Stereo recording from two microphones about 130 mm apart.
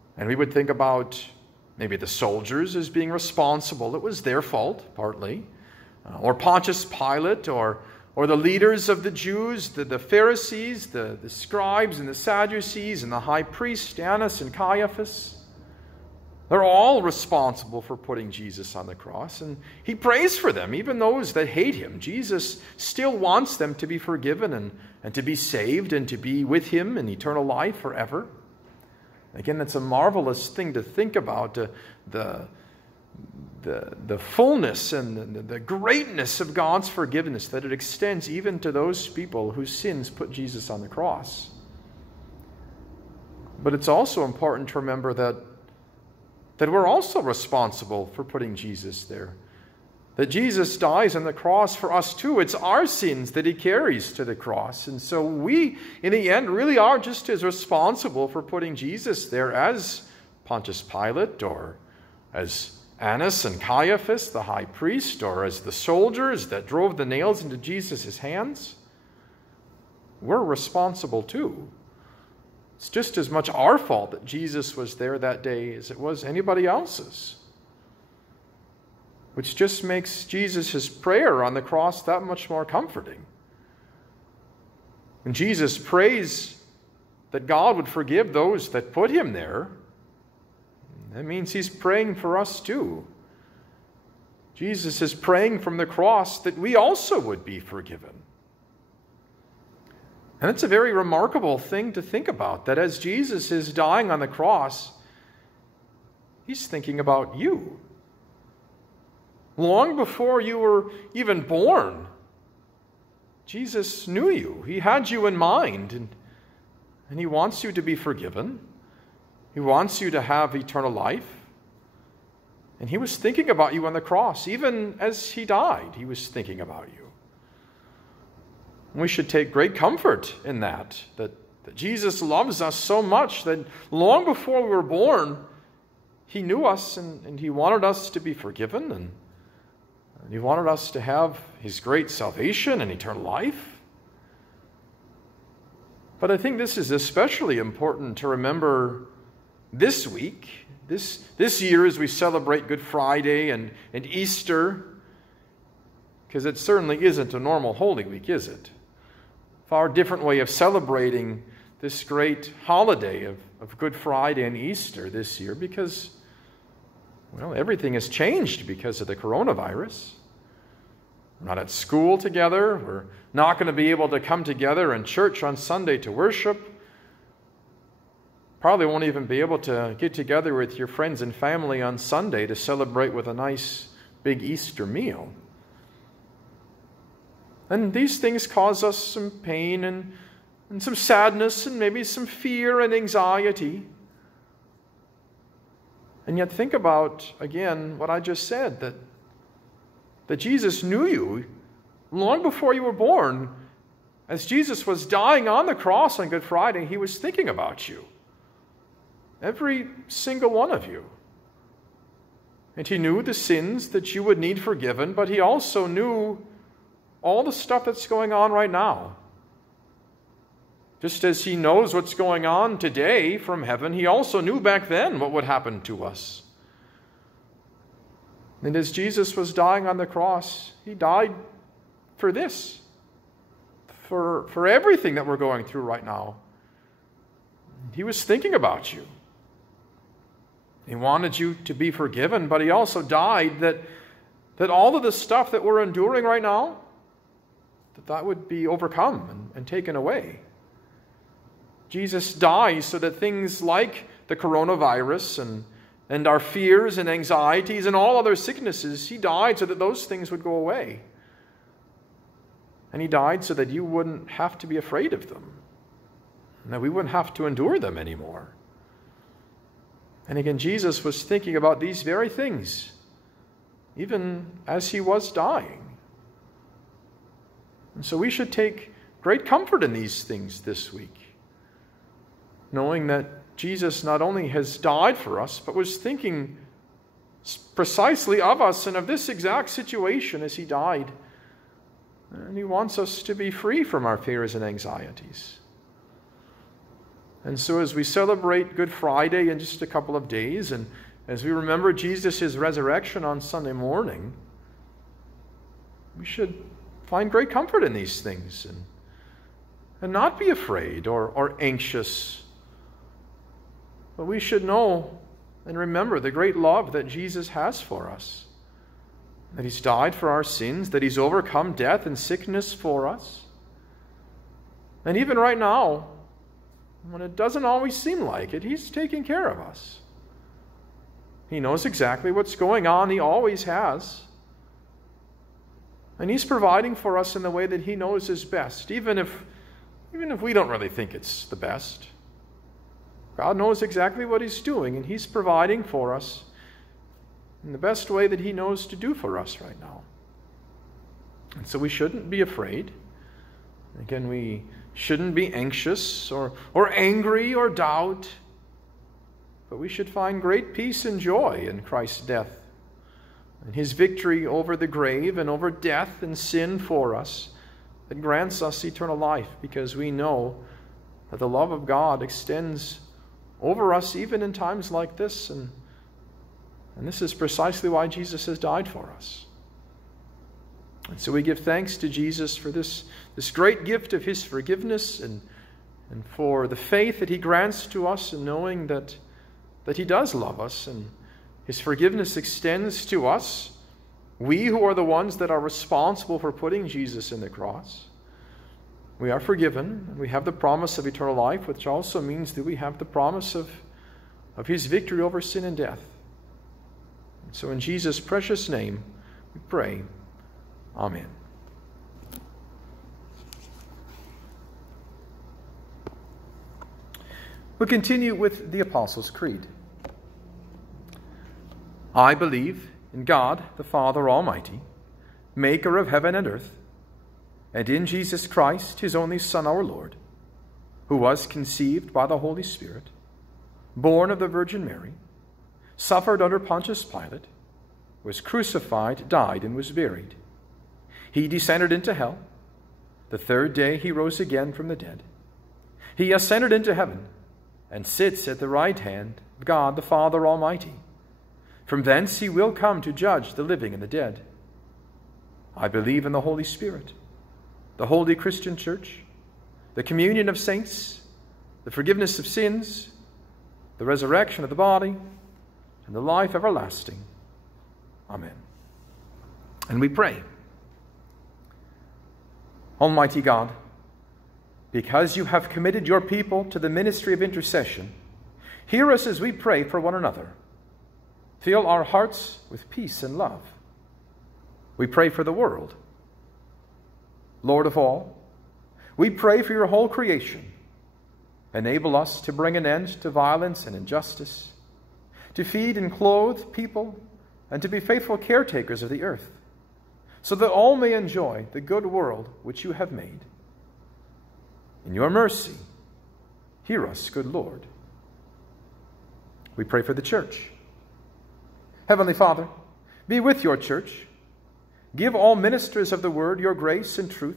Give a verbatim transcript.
And we would think about maybe the soldiers as being responsible. It was their fault, partly. Uh, or Pontius Pilate, or, or the leaders of the Jews, the, the Pharisees, the, the scribes and the Sadducees, and the high priest, Annas and Caiaphas. They're all responsible for putting Jesus on the cross, and he prays for them, even those that hate him. Jesus still wants them to be forgiven and, and to be saved and to be with him in eternal life forever. Again, that's a marvelous thing to think about, uh, the, the, the fullness and the, the greatness of God's forgiveness, that it extends even to those people whose sins put Jesus on the cross. But it's also important to remember that that we're also responsible for putting Jesus there. That Jesus dies on the cross for us too. It's our sins that he carries to the cross. And so we, in the end, really are just as responsible for putting Jesus there as Pontius Pilate, or as Annas and Caiaphas, the high priest, or as the soldiers that drove the nails into Jesus' hands. We're responsible too. It's just as much our fault that Jesus was there that day as it was anybody else's. Which just makes Jesus' prayer on the cross that much more comforting. When Jesus prays that God would forgive those that put him there, that means he's praying for us too. Jesus is praying from the cross that we also would be forgiven. And it's a very remarkable thing to think about, that as Jesus is dying on the cross, he's thinking about you. Long before you were even born, Jesus knew you. He had you in mind, and, and he wants you to be forgiven. He wants you to have eternal life. And he was thinking about you on the cross. Even as he died, he was thinking about you. We should take great comfort in that, that, that Jesus loves us so much that long before we were born, he knew us, and, and he wanted us to be forgiven, and, and he wanted us to have his great salvation and eternal life. But I think this is especially important to remember this week, this, this year as we celebrate Good Friday and, and Easter, because it certainly isn't a normal Holy Week, is it? Far different way of celebrating this great holiday of, of Good Friday and Easter this year, because, well, everything has changed because of the coronavirus. We're not at school together. We're not going to be able to come together in church on Sunday to worship. Probably won't even be able to get together with your friends and family on Sunday to celebrate with a nice big Easter meal. And these things cause us some pain and, and some sadness and maybe some fear and anxiety. And yet think about, again, what I just said, that, that Jesus knew you long before you were born. As Jesus was dying on the cross on Good Friday, he was thinking about you. Every single one of you. And he knew the sins that you would need forgiven, but he also knew all the stuff that's going on right now. Just as he knows what's going on today from heaven, he also knew back then what would happen to us. And as Jesus was dying on the cross, he died for this, for, for everything that we're going through right now. He was thinking about you. He wanted you to be forgiven, but he also died that, that all of the stuff that we're enduring right now, that that would be overcome and, and taken away. Jesus dies so that things like the coronavirus and, and our fears and anxieties and all other sicknesses, he died so that those things would go away. And he died so that you wouldn't have to be afraid of them, and that we wouldn't have to endure them anymore. And again, Jesus was thinking about these very things even as he was dying. And so we should take great comfort in these things this week, knowing that Jesus not only has died for us, but was thinking precisely of us and of this exact situation as he died. And he wants us to be free from our fears and anxieties. And so as we celebrate Good Friday in just a couple of days, and as we remember Jesus' resurrection on Sunday morning, we should find great comfort in these things and, and not be afraid or, or anxious. But we should know and remember the great love that Jesus has for us, that he's died for our sins, that he's overcome death and sickness for us. And even right now, when it doesn't always seem like it, he's taking care of us. He knows exactly what's going on. He always has. And he's providing for us in the way that he knows is best, even if, even if we don't really think it's the best. God knows exactly what he's doing, and he's providing for us in the best way that he knows to do for us right now. And so we shouldn't be afraid. Again, we shouldn't be anxious or, or angry or doubt, but we should find great peace and joy in Christ's death and his victory over the grave and over death and sin for us that grants us eternal life, because we know that the love of God extends over us even in times like this, and, and this is precisely why Jesus has died for us. And so we give thanks to Jesus for this, this great gift of his forgiveness, and, and for the faith that he grants to us in knowing that, that he does love us, and his forgiveness extends to us, we who are the ones that are responsible for putting Jesus in the cross. We are forgiven, and we have the promise of eternal life, which also means that we have the promise of, of his victory over sin and death. And so in Jesus' precious name we pray. Amen. We'll continue with the Apostles' Creed. I believe in God, the Father Almighty, maker of heaven and earth, and in Jesus Christ, his only Son, our Lord, who was conceived by the Holy Spirit, born of the Virgin Mary, suffered under Pontius Pilate, was crucified, died, and was buried. He descended into hell. The third day he rose again from the dead. He ascended into heaven and sits at the right hand of God the Father Almighty. From thence he will come to judge the living and the dead. I believe in the Holy Spirit, the holy Christian Church, the communion of saints, the forgiveness of sins, the resurrection of the body, and the life everlasting. Amen. And we pray. Almighty God, because you have committed your people to the ministry of intercession, hear us as we pray for one another. Fill our hearts with peace and love. We pray for the world. Lord of all, we pray for your whole creation. Enable us to bring an end to violence and injustice, to feed and clothe people, and to be faithful caretakers of the earth, so that all may enjoy the good world which you have made. In your mercy, hear us, good Lord. We pray for the Church. Heavenly Father, be with your Church. Give all ministers of the word your grace and truth,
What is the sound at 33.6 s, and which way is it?
Speech, 15° left (ahead or behind).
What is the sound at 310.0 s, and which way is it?
Speech, 10° left (ahead or behind).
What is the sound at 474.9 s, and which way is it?
A man's voice, 20° left (ahead or behind).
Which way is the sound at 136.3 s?
10° left (ahead or behind).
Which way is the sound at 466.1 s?
15° left (ahead or behind).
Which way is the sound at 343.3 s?
10° left (ahead or behind).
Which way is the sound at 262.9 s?
10° left (ahead or behind).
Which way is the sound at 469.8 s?
Centre (ahead or behind).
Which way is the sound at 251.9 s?
15° left (ahead or behind).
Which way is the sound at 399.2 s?
10° left (ahead or behind).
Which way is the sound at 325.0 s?
10° left (ahead or behind).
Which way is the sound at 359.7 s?
5° left (ahead or behind).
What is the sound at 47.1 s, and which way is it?
A man's voice, 5° left (ahead or behind).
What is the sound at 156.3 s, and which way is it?
A man's voice, 10° left (ahead or behind).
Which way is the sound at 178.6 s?
10° left (ahead or behind).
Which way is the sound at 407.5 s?
10° left (ahead or behind).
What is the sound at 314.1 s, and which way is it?
Speech, 10° left (ahead or behind).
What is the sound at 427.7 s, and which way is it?
A man's voice, 15° left (ahead or behind).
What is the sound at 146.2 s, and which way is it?
A man's voice, 10° left (ahead or behind).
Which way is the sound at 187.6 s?
10° left (ahead or behind).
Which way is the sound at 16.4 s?
15° left (ahead or behind).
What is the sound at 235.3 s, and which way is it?
Speech, 10° left (ahead or behind).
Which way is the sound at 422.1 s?
Centre (ahead or behind).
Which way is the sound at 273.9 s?
10° left (ahead or behind).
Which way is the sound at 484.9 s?
15° left (ahead or behind).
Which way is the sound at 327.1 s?
10° left (ahead or behind).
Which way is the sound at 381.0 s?
10° left (ahead or behind).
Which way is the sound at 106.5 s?
10° left (ahead or behind).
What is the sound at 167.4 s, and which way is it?
A man's voice, 10° left (ahead or behind).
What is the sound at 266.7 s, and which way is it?
A man's voice, 10° left (ahead or behind).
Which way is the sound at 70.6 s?
5° left (ahead or behind).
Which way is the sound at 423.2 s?
10° left (ahead or behind).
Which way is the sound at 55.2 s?
10° left (ahead or behind).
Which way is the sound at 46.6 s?
10° left (ahead or behind).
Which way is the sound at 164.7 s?
15° left (ahead or behind).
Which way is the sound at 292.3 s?
10° left (ahead or behind).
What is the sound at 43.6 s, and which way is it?
Speech, 10° left (ahead or behind).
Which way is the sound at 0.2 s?
5° left (ahead or behind).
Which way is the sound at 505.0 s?
15° left (ahead or behind).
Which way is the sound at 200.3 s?
10° left (ahead or behind).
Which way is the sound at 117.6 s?
10° left (ahead or behind).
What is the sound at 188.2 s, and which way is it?
Speech, 10° left (ahead or behind).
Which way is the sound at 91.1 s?
5° left (ahead or behind).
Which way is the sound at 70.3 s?
5° left (ahead or behind).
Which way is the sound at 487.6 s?
20° left (ahead or behind).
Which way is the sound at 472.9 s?
20° left (ahead or behind).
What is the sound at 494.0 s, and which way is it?
Speech, 20° left (ahead or behind).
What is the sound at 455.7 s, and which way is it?
Speech, 15° left (ahead or behind).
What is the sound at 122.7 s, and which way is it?
Speech, 10° left (ahead or behind).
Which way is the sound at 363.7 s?
10° left (ahead or behind).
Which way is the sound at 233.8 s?
10° left (ahead or behind).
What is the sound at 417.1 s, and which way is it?
A man's voice, 15° left (ahead or behind).